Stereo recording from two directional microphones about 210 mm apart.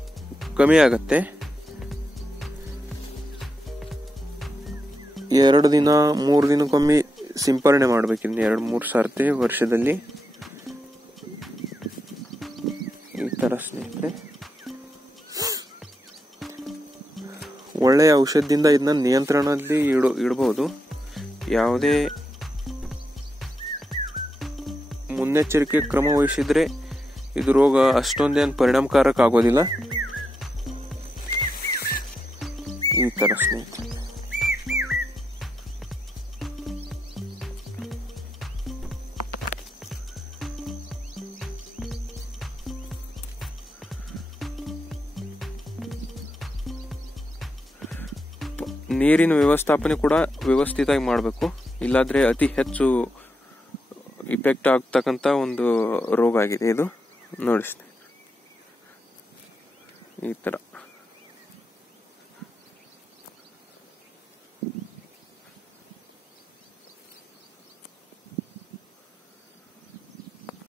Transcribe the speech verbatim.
ಕಮ್ಮಿ ಆಗುತ್ತೆ. ಎರಡು ದಿನ ಮೂರು ದಿನಕ್ಕೊಮ್ಮೆ ಸಿಂಪರಣೆ ಮಾಡ್ಬೇಕಿನ್ನು, ಎರಡು ಮೂರು ಸರ್ತಿ ವರ್ಷದಲ್ಲಿ. ಈ ತರ ಸ್ನೇಹಿತರೆ ಒಳ್ಳೆಯ ಔಷಧದಿಂದ ಇದನ್ನ ನಿಯಂತ್ರಣದಲ್ಲಿ ಇಡ ಇಡಬಹುದು. ಯಾವುದೇ ಮುನ್ನೆಚ್ಚರಿಕೆ ಕ್ರಮ ವಹಿಸಿದ್ರೆ ಇದು ರೋಗ ಅಷ್ಟೊಂದೇನು ಪರಿಣಾಮಕಾರಕ ಆಗೋದಿಲ್ಲ. ಈ ತರ ಸ್ನೇಹಿತರೆ ನೀರಿನ ವ್ಯವಸ್ಥಾಪನೆ ಕೂಡ ವ್ಯವಸ್ಥಿತವಾಗಿ ಮಾಡಬೇಕು, ಇಲ್ಲಾದ್ರೆ ಅತಿ ಹೆಚ್ಚು ಇಫೆಕ್ಟ್ ಆಗ್ತಕ್ಕಂತ ಒಂದು ರೋಗ ಆಗಿದೆ ಇದು. ನೋಡಿ ಈ ತರ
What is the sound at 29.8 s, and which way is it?
Music, centre (ahead or behind).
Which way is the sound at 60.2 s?
10° left (ahead or behind).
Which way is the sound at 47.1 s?
Centre (ahead or behind).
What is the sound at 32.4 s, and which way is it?
Music, centre (ahead or behind).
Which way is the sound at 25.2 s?
15° right (ahead or behind).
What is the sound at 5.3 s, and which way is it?
Speech, 20° right (ahead or behind).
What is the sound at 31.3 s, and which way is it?
Music, 45° left (ahead or behind).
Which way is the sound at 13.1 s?
5° right (ahead or behind).